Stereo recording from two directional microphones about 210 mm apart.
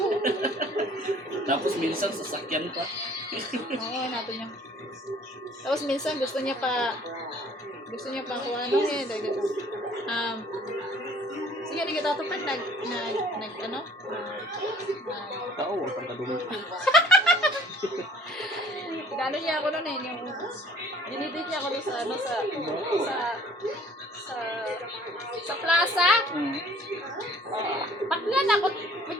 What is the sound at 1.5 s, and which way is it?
Speech, 40° right (ahead or behind).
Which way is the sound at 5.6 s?
Centre (ahead or behind).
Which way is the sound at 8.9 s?
5° left (ahead or behind).